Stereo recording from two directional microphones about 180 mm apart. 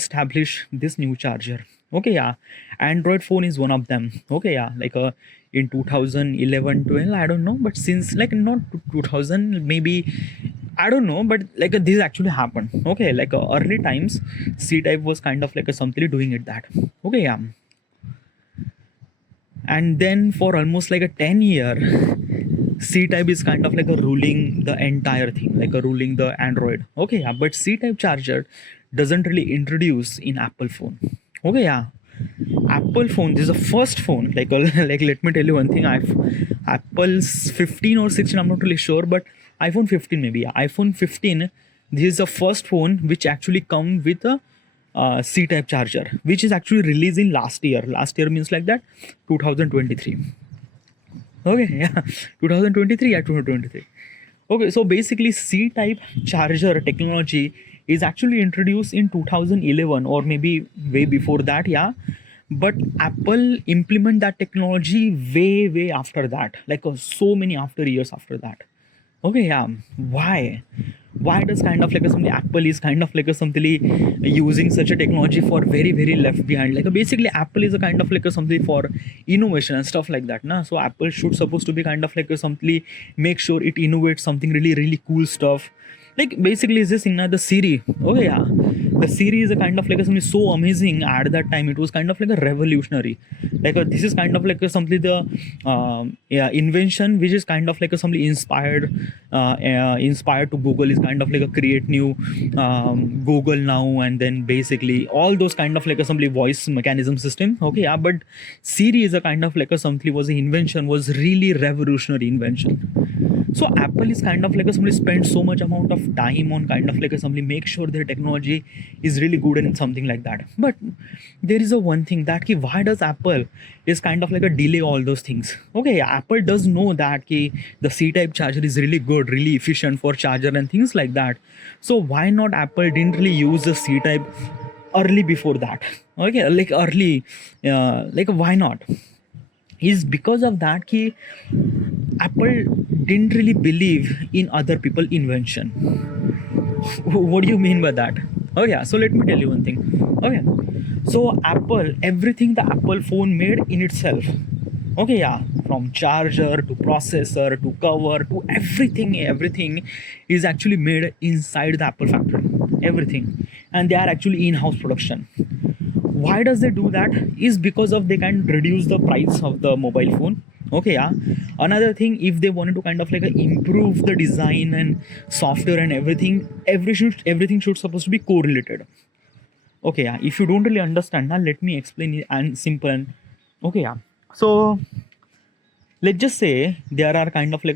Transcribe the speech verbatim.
establish this new charger. Okay, yeah, Android phone is one of them. Okay, yeah, like uh, in two thousand eleven twelve, I don't know, but since like not two thousand, maybe I don't know, but like uh, this actually happened. Okay, like uh, early times C-Type was kind of like a something doing it that. Okay, yeah, and then for almost like a ten year, C-Type is kind of like a ruling the entire thing, like a ruling the Android. Okay, yeah, but C-Type charger doesn't really introduce in Apple phone. Okay, yeah, Apple phone, this is the first phone, like like let me tell you one thing, I've Apple's fifteen or sixteen, I'm not really sure, but iPhone fifteen maybe, yeah, iPhone fifteen, this is the first phone which actually come with a uh, C-Type charger, which is actually released in last year. Last year means like that, two thousand twenty-three. Okay, yeah, two thousand twenty-three, yeah, two thousand twenty-three. Okay, so basically C-Type charger technology is actually introduced in two thousand eleven or maybe way before that, yeah, but Apple implement that technology way way after that, like uh, so many after years after that. Okay, yeah, why why does kind of like a something Apple is kind of like a something using such a technology for very very left behind, like uh, basically Apple is a kind of like a something for innovation and stuff like that, nah? So Apple should supposed to be kind of like a something make sure it innovates something really really cool stuff. Like basically is this in uh, the Siri. Okay, yeah, the Siri is a kind of like a something so amazing at that time. It was kind of like a revolutionary, like a, this is kind of like a something the um, yeah invention which is kind of like a something inspired uh, uh, inspired to Google, is kind of like a create new um, Google now, and then basically all those kind of like a something voice mechanism system. Okay, yeah, but Siri is a kind of like a something was an invention, was really revolutionary invention. So Apple is kind of like a somebody spend so much amount of time on kind of like a somebody make sure their technology is really good and something like that. But there is a one thing that ki why does Apple is kind of like a delay all those things. Okay, Apple does know that ki the C-Type charger is really good, really efficient for charger and things like that. So why not Apple didn't really use the C-Type early before that? Okay, like early, uh, like why not? Is because of that ki Apple didn't really believe in other people's invention. What do you mean by that? Oh yeah, so let me tell you one thing. Okay, so Apple, everything the Apple phone made in itself. Okay, yeah, from charger to processor to cover to everything, everything is actually made inside the Apple factory. Everything, and they are actually in-house production. Why does they do that? Is because of they can reduce the price of the mobile phone. Okay, yeah. Another thing, if they wanted to kind of like improve the design and software and everything, everything everything should supposed to be correlated. Okay, yeah. If you don't really understand, now let me explain it and simple. Okay, yeah. So let's just say there are kind of like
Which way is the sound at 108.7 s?
65° left (ahead or behind).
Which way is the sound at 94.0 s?
45° left (ahead or behind).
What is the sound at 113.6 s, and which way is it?
Speech, 55° left (ahead or behind).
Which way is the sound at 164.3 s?
55° left (ahead or behind).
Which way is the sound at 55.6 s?
45° left (ahead or behind).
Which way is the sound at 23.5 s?
65° left (ahead or behind).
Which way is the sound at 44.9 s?
55° left (ahead or behind).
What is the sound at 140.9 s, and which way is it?
Speech, 50° left (ahead or behind).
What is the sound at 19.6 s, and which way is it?
Speech, 55° left (ahead or behind).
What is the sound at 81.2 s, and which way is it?
Speech, 65° left (ahead or behind).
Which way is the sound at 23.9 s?
40° left (ahead or behind).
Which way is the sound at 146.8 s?
50° left (ahead or behind).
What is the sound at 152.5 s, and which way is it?
A man's voice, 40° left (ahead or behind).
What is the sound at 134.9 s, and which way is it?
Speech, 50° left (ahead or behind).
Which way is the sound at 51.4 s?
50° left (ahead or behind).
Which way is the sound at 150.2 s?
50° left (ahead or behind).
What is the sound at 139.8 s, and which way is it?
A man's voice, 50° left (ahead or behind).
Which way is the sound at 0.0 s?
55° left (ahead or behind).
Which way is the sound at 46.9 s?
60° left (ahead or behind).